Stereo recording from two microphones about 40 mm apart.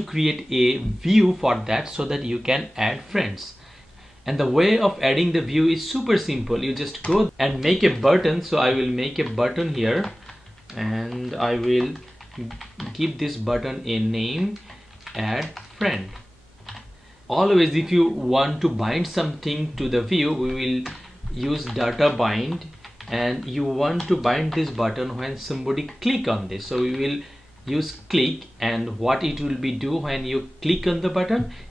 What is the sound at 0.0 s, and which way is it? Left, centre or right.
Speech, centre.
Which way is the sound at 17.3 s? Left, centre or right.
Centre.